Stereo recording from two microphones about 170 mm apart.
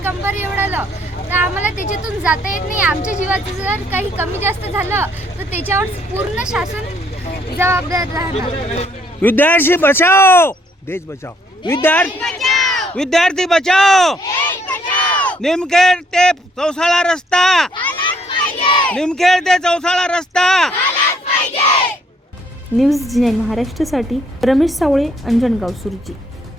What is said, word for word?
कंबर एवढालं तर आम्हाला त्याच्यातून जाता येत नाही. आमच्या जीवाचं जर काही कमी जास्त झालं तर त्याच्यावर पूर्ण शासन जबाबदार राहणार. विद्यार्थी बचाओ देश बचाओ, विद्यार्थी विद्यार्थी बचाओ. निमखेड ते चौसाळा रस्ता, निमखेड ते चौसाळा रस्ता. न्यूज जी नाईन महाराष्ट्रासाठी रमेश सावळे, अंजनगाव, सुरजी.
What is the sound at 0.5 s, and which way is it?
Speech, 10° right (ahead or behind).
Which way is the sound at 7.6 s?
15° right (ahead or behind).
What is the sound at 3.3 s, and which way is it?
Speech, 10° right (ahead or behind).